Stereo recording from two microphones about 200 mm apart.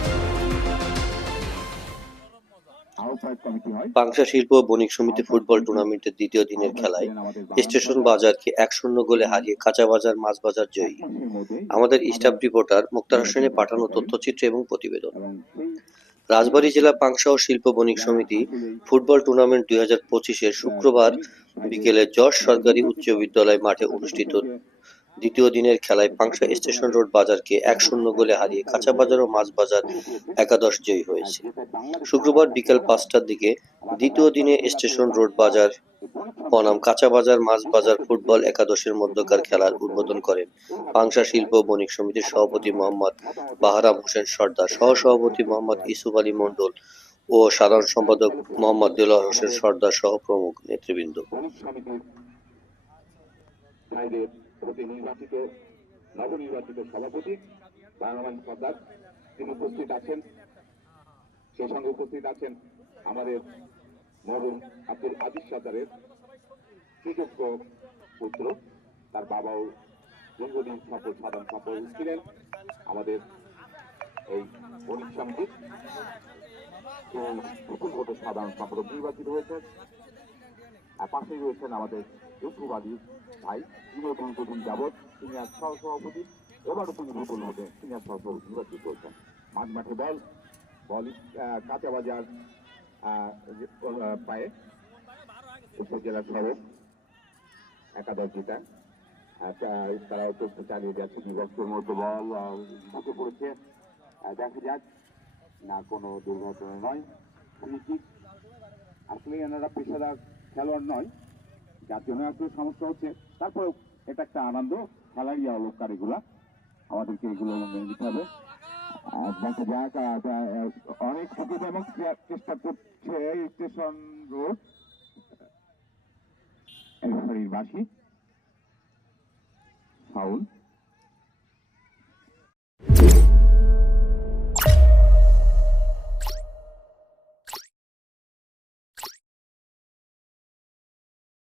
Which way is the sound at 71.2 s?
45° right (ahead or behind).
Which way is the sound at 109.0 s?
45° left (ahead or behind).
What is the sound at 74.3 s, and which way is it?
Speech, 35° right (ahead or behind).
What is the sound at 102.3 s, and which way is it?
A man's voice, 25° left (ahead or behind).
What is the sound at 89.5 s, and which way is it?
A man's voice, 40° right (ahead or behind).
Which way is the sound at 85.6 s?
25° left (ahead or behind).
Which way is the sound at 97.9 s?
50° right (ahead or behind).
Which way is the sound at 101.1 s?
70° right (ahead or behind).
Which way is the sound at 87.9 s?
25° right (ahead or behind).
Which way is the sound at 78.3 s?
Centre (ahead or behind).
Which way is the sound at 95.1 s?
20° right (ahead or behind).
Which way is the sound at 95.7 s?
55° right (ahead or behind).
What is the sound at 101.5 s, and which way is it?
A man's voice, 35° right (ahead or behind).